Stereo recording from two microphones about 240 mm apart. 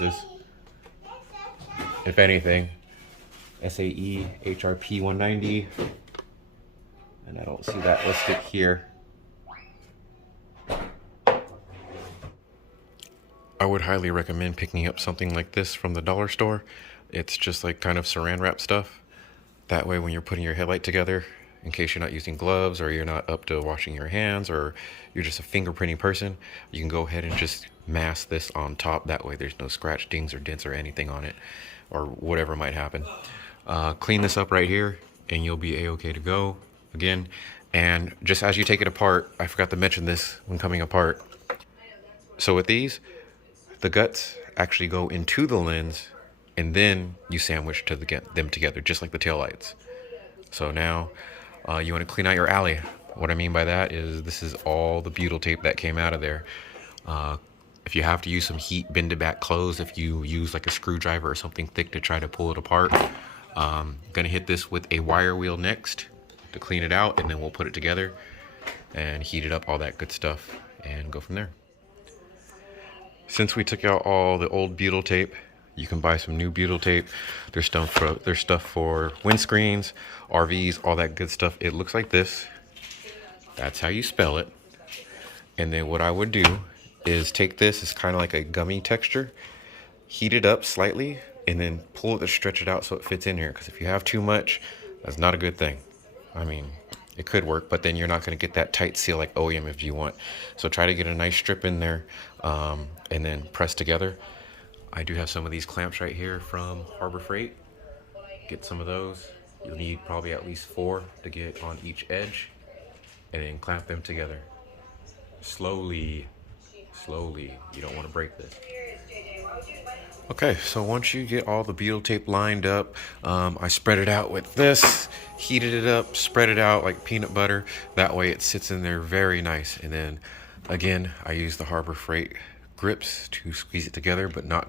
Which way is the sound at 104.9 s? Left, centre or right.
Centre.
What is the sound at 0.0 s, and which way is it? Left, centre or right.
Speech, right.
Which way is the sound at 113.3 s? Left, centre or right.
Centre.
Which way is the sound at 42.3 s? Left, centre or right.
Centre.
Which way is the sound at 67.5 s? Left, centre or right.
Centre.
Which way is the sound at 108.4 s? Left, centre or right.
Centre.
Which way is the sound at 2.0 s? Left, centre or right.
Right.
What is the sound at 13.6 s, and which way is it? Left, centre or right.
Speech, centre.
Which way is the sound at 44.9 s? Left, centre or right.
Centre.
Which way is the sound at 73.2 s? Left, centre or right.
Centre.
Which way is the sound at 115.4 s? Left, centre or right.
Centre.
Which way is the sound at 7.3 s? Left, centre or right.
Right.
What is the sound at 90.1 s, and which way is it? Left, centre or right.
Speech, centre.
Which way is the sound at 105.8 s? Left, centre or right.
Left.